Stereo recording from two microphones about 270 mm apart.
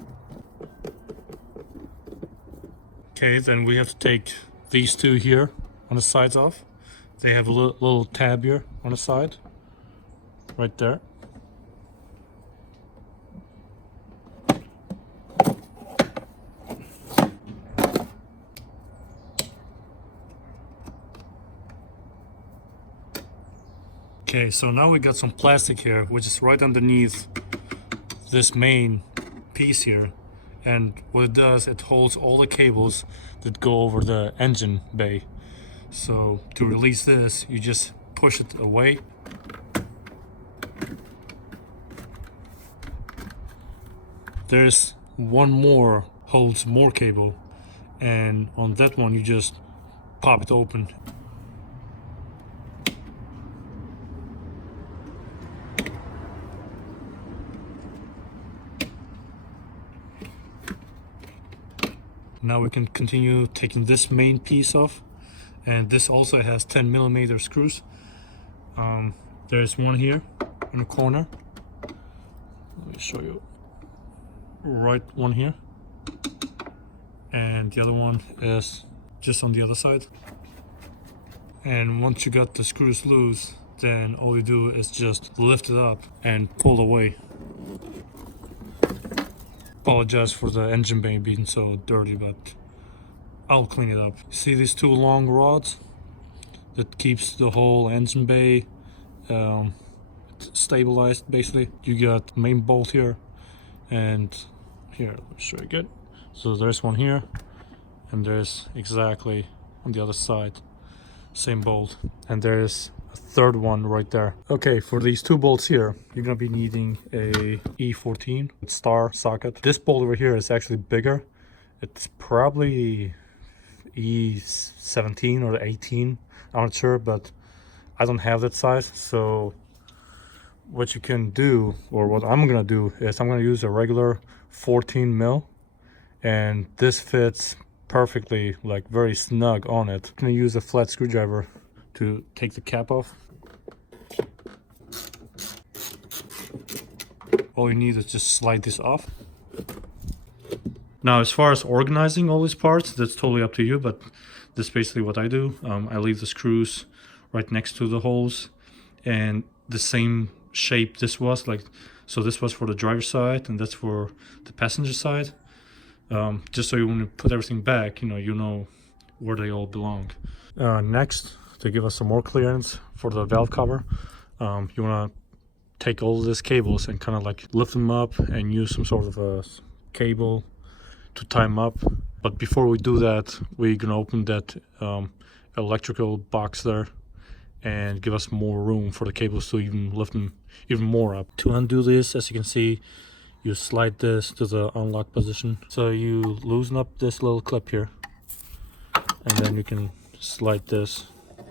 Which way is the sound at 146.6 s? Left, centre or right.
Centre.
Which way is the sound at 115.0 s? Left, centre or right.
Centre.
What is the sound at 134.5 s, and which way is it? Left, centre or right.
Speech, centre.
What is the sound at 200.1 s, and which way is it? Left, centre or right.
Speech, left.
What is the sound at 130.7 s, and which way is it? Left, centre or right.
Speech, centre.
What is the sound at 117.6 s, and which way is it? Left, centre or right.
Speech, centre.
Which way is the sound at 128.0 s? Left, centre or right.
Centre.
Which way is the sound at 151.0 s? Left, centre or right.
Centre.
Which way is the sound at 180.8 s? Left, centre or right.
Centre.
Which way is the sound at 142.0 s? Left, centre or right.
Left.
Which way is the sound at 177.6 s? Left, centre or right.
Centre.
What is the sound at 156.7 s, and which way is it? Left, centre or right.
Speech, centre.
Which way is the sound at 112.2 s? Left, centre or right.
Centre.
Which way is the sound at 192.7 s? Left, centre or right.
Centre.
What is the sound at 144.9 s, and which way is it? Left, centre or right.
Ratchet, centre.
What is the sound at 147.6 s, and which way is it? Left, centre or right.
Speech, left.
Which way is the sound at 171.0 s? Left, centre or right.
Centre.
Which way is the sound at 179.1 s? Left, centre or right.
Centre.